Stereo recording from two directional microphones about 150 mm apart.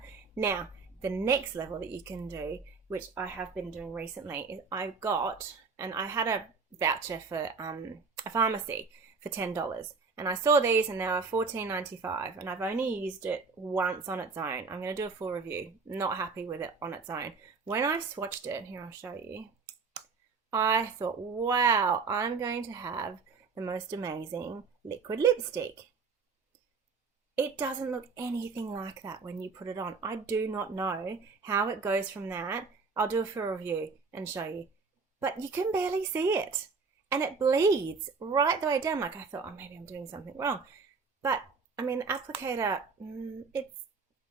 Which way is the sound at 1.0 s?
20° right (ahead or behind).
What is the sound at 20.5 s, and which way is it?
Speech, 20° right (ahead or behind).